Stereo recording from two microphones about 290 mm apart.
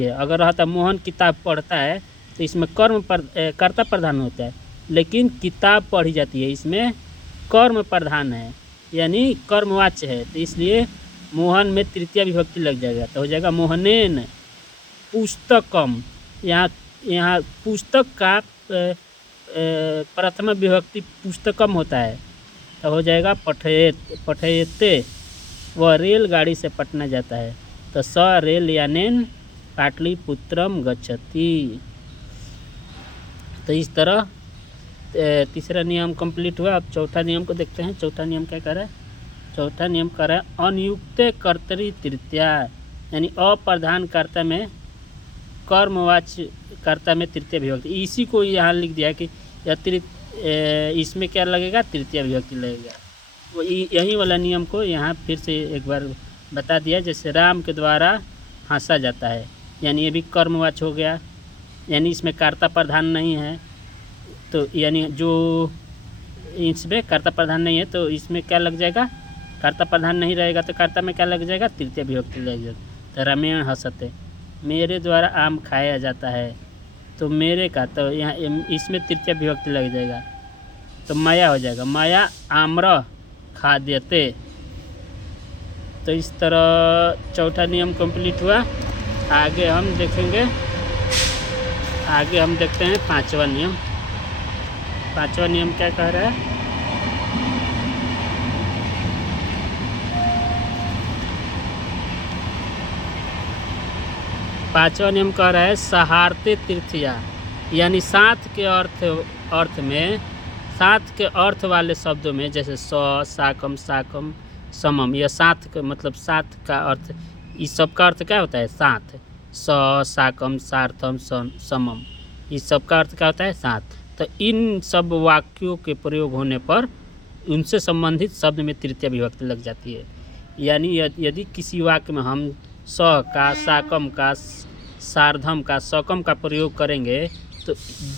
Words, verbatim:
अगर रहता मोहन किताब पढ़ता है तो इसमें कर्म पर कर्ता प्रधान होता है, लेकिन किताब पढ़ी जाती है इसमें कर्म प्रधान है यानी कर्मवाच्य है, तो इसलिए मोहन में तृतीया विभक्ति लग जाएगा तो हो जाएगा मोहनेन पुस्तकम। यहाँ यहाँ पुस्तक का प्रथम विभक्ति पुस्तकम होता है तो हो जाएगा पठयेत पठयेते। वह रेलगाड़ी से पटना जाता है तो स रेल यानेन पाटलिपुत्रम गच्छति। तो इस तरह तीसरा नियम कंप्लीट हुआ। अब चौथा नियम को देखते हैं। चौथा नियम क्या कर रहा है? चौथा नियम कर रहा है अनियुक्त कर्तरी तृतीया, यानी अप्रधान कर्ता में कर्मवाच्य कर्ता में तृतीय विभक्ति। इसी को यहाँ लिख दिया कि यह इसमें क्या लगेगा? तृतीय विभक्ति लगेगा। वो यही वाला नियम को यहाँ फिर से एक बार बता दिया। जैसे राम के द्वारा हंसा जाता है, यानी ये भी कर्मवाच्य हो गया, यानी इसमें कर्ता प्रधान नहीं है, तो यानी जो इसमें कर्ता प्रधान नहीं है तो इसमें क्या लग जाएगा? कर्ता प्रधान नहीं रहेगा तो कर्ता में क्या लग जाएगा? तृतीय विभक्ति लग जाएगा। तो रामेण हंसते, मेरे द्वारा आम खाया जाता है, तो मेरे का तो यहाँ इसमें तृतीय विभक्ति लग जाएगा तो माया हो जाएगा। माया आम्र खाद्यते। तो इस तरह चौथा नियम कंप्लीट हुआ। आगे हम देखेंगे, आगे हम देखते हैं पांचवा नियम। पांचवा नियम क्या कह रहा है? पांचवा नियम कह रहा है सहार्ते तृतीया, यानी साथ के अर्थ अर्थ में साथ के अर्थ वाले शब्दों में जैसे स, साकम, साकम, समम, यह साथ का मतलब साथ का अर्थ, इस सब का अर्थ क्या होता है? साथ। स, साकम, सार्थम, समम, इस सब का अर्थ क्या होता है? साथ। तो इन सब वाक्यों के प्रयोग होने पर उनसे संबंधित शब्द में तृतीय विभक्ति लग जाती है। यानी यदि किसी वाक्य में हम स का, साकम का, सार्धम का, सकम का प्रयोग करेंगे तो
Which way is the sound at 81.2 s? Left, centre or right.
Centre.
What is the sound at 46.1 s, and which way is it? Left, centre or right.
Speech, centre.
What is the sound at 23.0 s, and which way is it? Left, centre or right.
Speech, centre.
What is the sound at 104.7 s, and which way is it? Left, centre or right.
Speech, centre.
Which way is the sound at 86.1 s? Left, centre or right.
Centre.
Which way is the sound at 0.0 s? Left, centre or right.
Centre.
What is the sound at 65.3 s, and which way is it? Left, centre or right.
Speech, left.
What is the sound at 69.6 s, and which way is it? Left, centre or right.
Speech, centre.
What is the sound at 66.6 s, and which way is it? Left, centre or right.
Speech, centre.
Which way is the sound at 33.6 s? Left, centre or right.
Centre.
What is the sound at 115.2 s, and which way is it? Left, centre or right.
Speech, centre.